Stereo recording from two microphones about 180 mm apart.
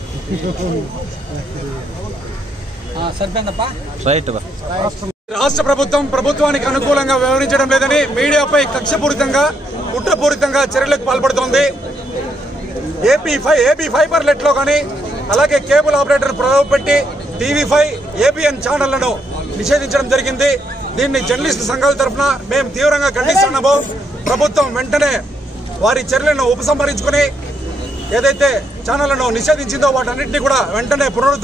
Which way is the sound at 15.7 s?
5° right (ahead or behind).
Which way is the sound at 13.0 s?
Centre (ahead or behind).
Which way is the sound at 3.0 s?
25° right (ahead or behind).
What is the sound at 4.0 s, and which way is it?
Speech, 40° right (ahead or behind).